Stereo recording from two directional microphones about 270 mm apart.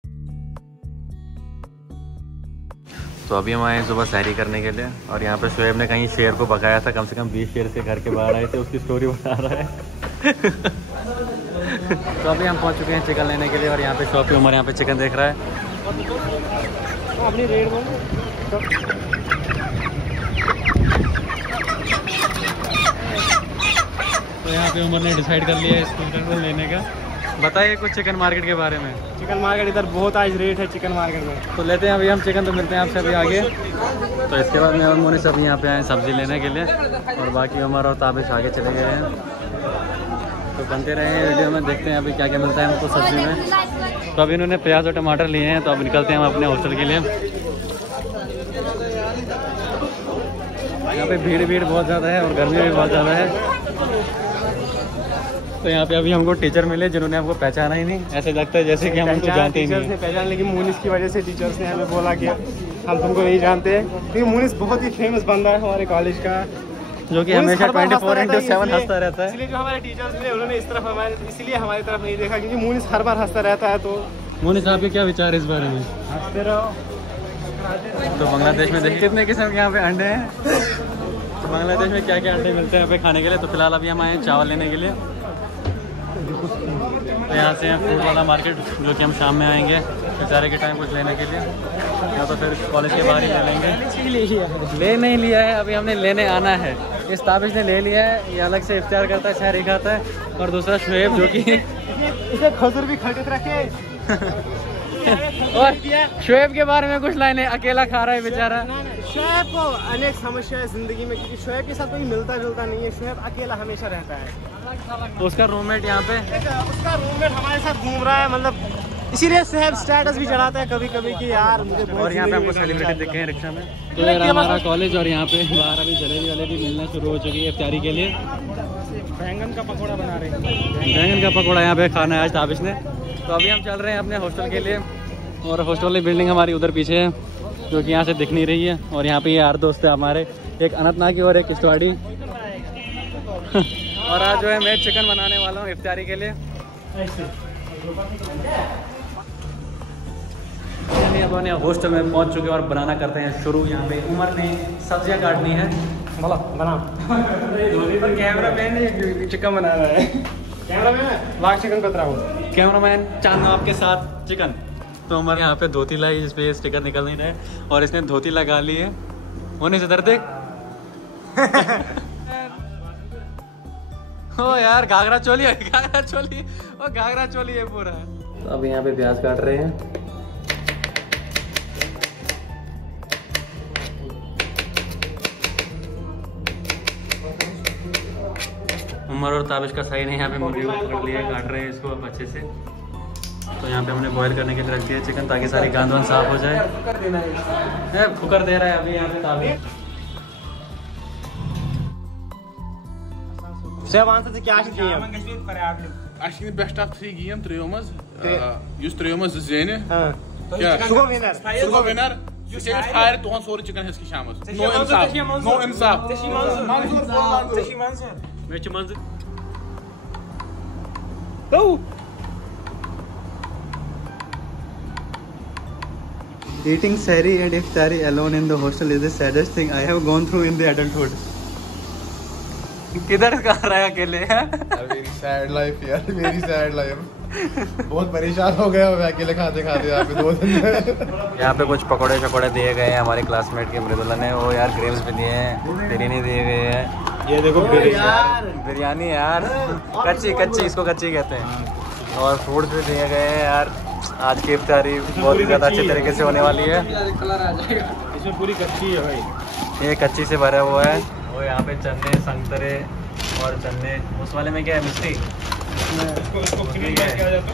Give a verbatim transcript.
तो अभी हम आए सुबह सैरी करने के लिए और यहाँ पे शोएब ने कहीं शेर को भगाया था, कम से कम बीस शेर से घर के बाहर आए थे, उसकी स्टोरी बता रहा है। तो अभी हम पहुँच चुके हैं चिकन लेने के लिए और यहाँ पे शॉप पे उमर यहाँ पे चिकन देख रहा है। अपनी रेट बोल तो यहाँ पे उमर ने डिसाइड कर लिया है इसको चिकन लेने का। बताइए कुछ चिकन मार्केट के बारे में। चिकन मार्केट इधर बहुत आज रेट है चिकन मार्केट में, तो लेते हैं अभी हम चिकन। तो मिलते हैं आपसे अभी आगे। तो इसके बाद मैं और मोनी सब यहाँ पे आए सब्जी लेने के लिए और बाकी उमर और ताबिश आगे चले गए हैं। तो बनते रहे हैं वीडियो में, देखते हैं अभी क्या क्या मिलता है हमको सब्जी में। तो अभी इन्होंने प्याज और टमाटर लिए हैं, तो अब निकलते हैं हम अपने हॉस्टल के लिए। यहाँ पे भीड़ भीड़ बहुत ज़्यादा है और गर्मी भी बहुत ज़्यादा है। तो यहाँ पे अभी हमको टीचर मिले जिन्होंने हमको पहचाना ही नहीं, ऐसे लगता है जैसे कि हम उनको जानते ही नहीं। पहचान, लेकिन मुनिस की वजह से टीचर्स ने हमें बोला कि हम तुमको नहीं जानते हैं, क्योंकि मुनिस बहुत ही फेमस बंदा है हमारे कॉलेज का, जो कि हमेशा ट्वेंटी फोर इंटू सेवन हंसता रहता है। इसलिए जो हमारे टीचर्स ने उन्होंने इस तरफ हमारे इसलिए हमारी तरफ नहीं देखा, क्योंकि मुनिस हर बार हंसता रहता है। तो मुनिस आपके क्या विचार इस बारे में? हंसते रहो। तो बांग्लादेश में देखिए कितने किस्म के यहाँ पे अंडे हैं। तो बांग्लादेश में क्या क्या अंडे मिलते हैं यहाँ पे खाने के लिए। तो फिलहाल अभी हम आए हैं चावल लेने के लिए। तो यहाँ से फूड वाला मार्केट, जो कि हम शाम में आएंगे बेचारे के टाइम कुछ लेने के लिए, या तो फिर कॉलेज के बाहर ही ले लेंगे। ले नहीं लिया है, अभी हमने लेने आना है। इस ताबिश ने ले लिया है, ये अलग से इफ्तार करता है, शहरी खाता है। और दूसरा शोएब जो कि इसे खजूर भी खरीद रखे। और शोएब के बारे में कुछ लाइनें, अकेला खा रहा है बेचारा। शोएब को अनेक समस्या है जिंदगी में, क्योंकि शोएब के साथ कोई मिलता जुलता नहीं है। शोएब अकेला हमेशा रहता है। तो उसका रूममेट यहाँ पे उसका रूममेट हमारे साथ घूम रहा है, मतलब इसीलिए शोएब स्टेटस भी चढ़ाता है कभी कभी कि यार मुझे। और यहाँ पे हमको सेलिब्रिटी दिखे हैं रिक्शा में। तो यार हमारा कॉलेज और यहाँ पे बाहर अभी जलेबी वाले भी मिलना शुरू हो चुकी है इफ्तारी के लिए। बैंगन का पकौड़ा बना रहे हैं, बैंगन का पकौड़ा यहाँ पे खाना है आज ताबिश ने। तो अभी हम चल रहे हैं अपने हॉस्टल के लिए, और हॉस्टल वाली बिल्डिंग हमारी उधर पीछे है, जो कि यहाँ से दिख नहीं रही है। और यहाँ पे ये यार दोस्त है हमारे, एक अनंतनाग और एक किश्तवाड़ी। और आज जो है मैं चिकन बनाने वाला हूँ इफ्तारी के लिए। अब अपने हॉस्टल में पहुँच चुके और बनाना करते हैं शुरू। यहाँ पे उमर ने सब्जियाँ काटनी है, बोला बना। कैमरा मैन चिकन बना रहा है। कैमरा मैन लाख चिकन कतरा हो। कैमरा मैन चांद आपके साथ चिकन। तो हमारे यहाँ पे धोती लाई जिसपे ये स्टिकर निकल नहीं रहा है, और इसने धोती लगा ली है। होने से इधर देख। ओ यार घाघरा चोली है, घाघरा चोली, ओ घाघरा चोली है पूरा। तो अब यहाँ पे प्याज काट रहे हैं। उमर और ताबिश का सही नहीं, यहाँ पे मुर्गी को पकड़ लिया, काट रहे हैं इसको अब अच्छे से। तो यहाँ पे हमने बॉईल करने के लिए रख दिया चिकन, ताकि सारी गांद वांद साफ हो जाए। फुकर दे रहा है अभी यहाँ पे Tabish. Best of three game त्रियो मज युस त्रियो मज जेने क्या सुगो विनर सुगो विनर ये फायर तो सोरे चिकन है इसकी शामस नो इंसाफ नो इंसाफ तशी मंजूर मंजूर तशी मंजूर मैं च मंजूर तो eating sehri and iftari alone in the hostel is the saddest thing I have gone through in the adulthood. किधर का रहा है अकेले? मेरी सैड लाइफ यार, मेरी सैड लाइफ। बहुत परेशान हो गया मैं अकेले खाते खाते यहाँ पे दो दिन में। यहाँ पे कुछ पकौड़े शकोड़े दिए गए हैं हमारे क्लासमेट के मृदुला ने, वो यार ग्रेव्स भी दिए हैं, बिरयानी दिए गए हैं। ये देखो बिरयानी यार, कच्ची कच्ची इसको कच्ची कहते हैं। और फ्रूट्स भी दिए गए हैं यार। आज की इफ्तारी बहुत ही ज़्यादा अच्छे तरीके से होने वाली है। कलर आ जाएगा इसमें, पूरी कच्ची है भाई, ये कच्ची से भरा हुआ है। वो यहाँ पे चने संतरे और चने, उस वाले में क्या है मिष्टी।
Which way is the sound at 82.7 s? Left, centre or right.
Left.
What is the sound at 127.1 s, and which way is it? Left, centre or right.
Speech, left.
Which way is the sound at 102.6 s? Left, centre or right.
Centre.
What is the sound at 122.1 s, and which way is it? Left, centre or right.
Speech, centre.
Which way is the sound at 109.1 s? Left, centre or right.
Centre.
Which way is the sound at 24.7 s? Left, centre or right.
Centre.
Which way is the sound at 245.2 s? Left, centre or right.
Centre.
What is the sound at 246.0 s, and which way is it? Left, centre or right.
Speech, centre.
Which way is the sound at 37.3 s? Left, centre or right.
Centre.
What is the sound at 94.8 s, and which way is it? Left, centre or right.
Speech, centre.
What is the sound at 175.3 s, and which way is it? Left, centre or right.
A man's voice, left.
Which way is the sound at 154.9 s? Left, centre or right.
Centre.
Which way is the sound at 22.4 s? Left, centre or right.
Centre.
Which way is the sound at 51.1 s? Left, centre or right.
Centre.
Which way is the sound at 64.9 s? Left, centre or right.
Left.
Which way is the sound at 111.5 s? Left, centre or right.
Centre.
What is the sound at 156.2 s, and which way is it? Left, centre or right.
Speech, centre.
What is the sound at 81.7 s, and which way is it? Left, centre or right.
Speech, left.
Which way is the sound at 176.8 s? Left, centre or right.
Left.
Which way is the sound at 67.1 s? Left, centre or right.
Centre.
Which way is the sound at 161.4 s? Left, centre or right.
Centre.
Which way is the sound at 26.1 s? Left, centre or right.
Centre.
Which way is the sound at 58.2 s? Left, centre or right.
Centre.